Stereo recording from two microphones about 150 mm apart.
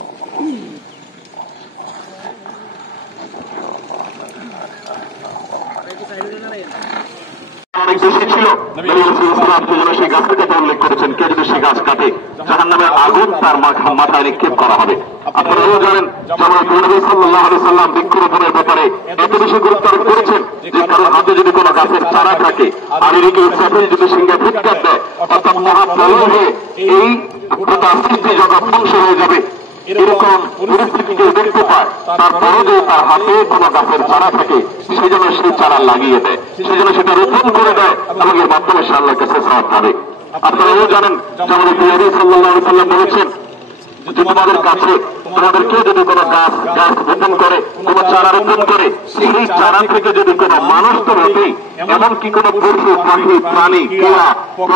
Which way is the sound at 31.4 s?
40° left (ahead or behind).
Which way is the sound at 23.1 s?
40° left (ahead or behind).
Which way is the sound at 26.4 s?
40° left (ahead or behind).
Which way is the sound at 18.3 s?
40° left (ahead or behind).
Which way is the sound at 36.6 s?
40° left (ahead or behind).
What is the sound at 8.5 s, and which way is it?
A man's voice, 55° left (ahead or behind).